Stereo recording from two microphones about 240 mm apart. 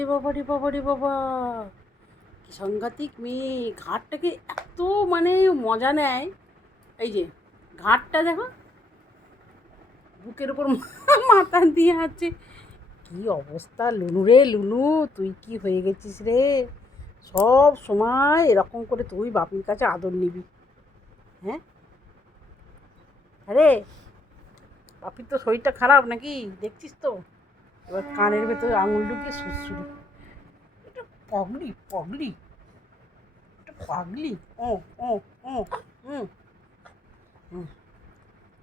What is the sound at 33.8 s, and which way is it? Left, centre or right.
Speech, centre.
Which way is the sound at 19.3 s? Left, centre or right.
Centre.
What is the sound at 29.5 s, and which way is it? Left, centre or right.
Speech, centre.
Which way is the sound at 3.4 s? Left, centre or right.
Centre.